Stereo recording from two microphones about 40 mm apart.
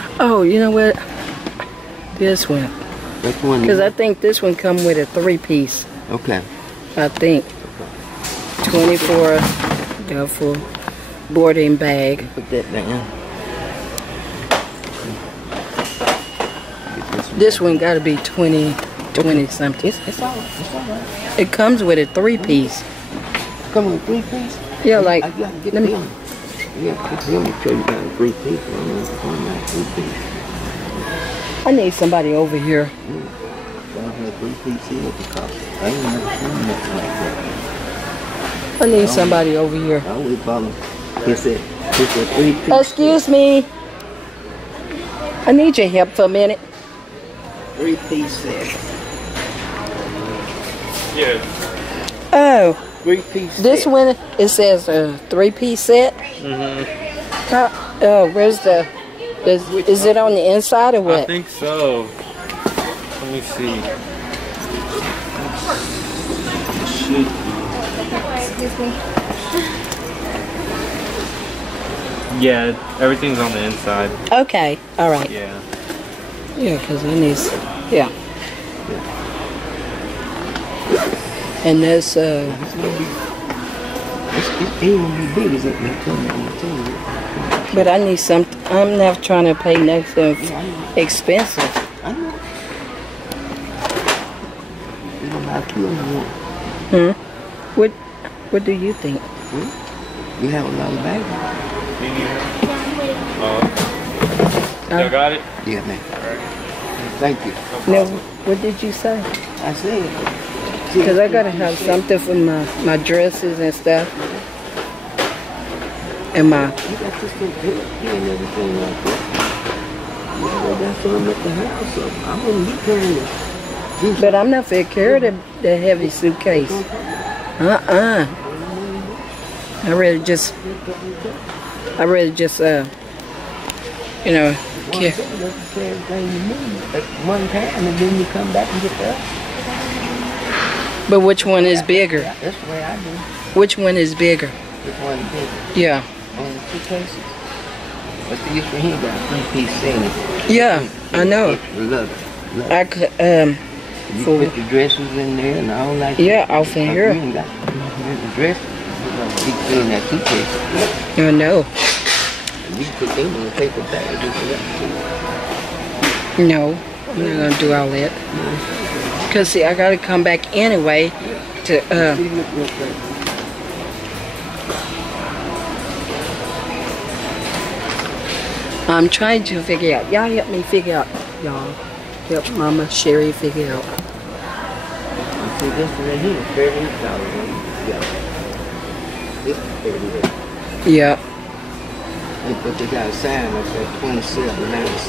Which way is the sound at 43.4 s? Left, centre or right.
Centre.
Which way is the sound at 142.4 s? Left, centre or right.
Centre.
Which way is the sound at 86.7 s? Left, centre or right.
Centre.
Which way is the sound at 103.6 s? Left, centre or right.
Left.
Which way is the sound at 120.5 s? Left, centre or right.
Centre.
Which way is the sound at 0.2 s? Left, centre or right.
Right.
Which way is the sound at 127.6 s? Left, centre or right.
Centre.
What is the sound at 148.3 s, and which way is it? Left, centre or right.
Speech, centre.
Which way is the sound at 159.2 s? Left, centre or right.
Centre.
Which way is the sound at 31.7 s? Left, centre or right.
Centre.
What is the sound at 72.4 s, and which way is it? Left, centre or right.
Speech, centre.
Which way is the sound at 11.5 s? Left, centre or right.
Right.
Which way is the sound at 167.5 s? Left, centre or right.
Centre.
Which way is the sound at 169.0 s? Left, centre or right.
Centre.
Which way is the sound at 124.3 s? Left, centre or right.
Centre.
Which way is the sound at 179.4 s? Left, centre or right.
Centre.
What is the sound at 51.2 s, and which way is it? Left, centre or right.
Speech, right.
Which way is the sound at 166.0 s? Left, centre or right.
Centre.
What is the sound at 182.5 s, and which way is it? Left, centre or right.
Speech, centre.